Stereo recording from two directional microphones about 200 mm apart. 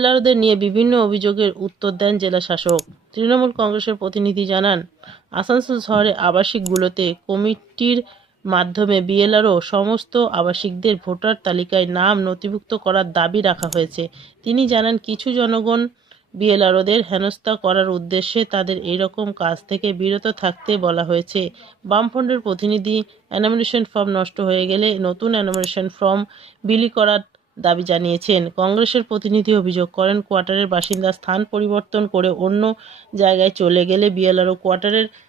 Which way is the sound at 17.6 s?
25° right (ahead or behind).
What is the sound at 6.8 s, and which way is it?
Speech, 25° right (ahead or behind).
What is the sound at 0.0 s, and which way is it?
Speech, 25° right (ahead or behind).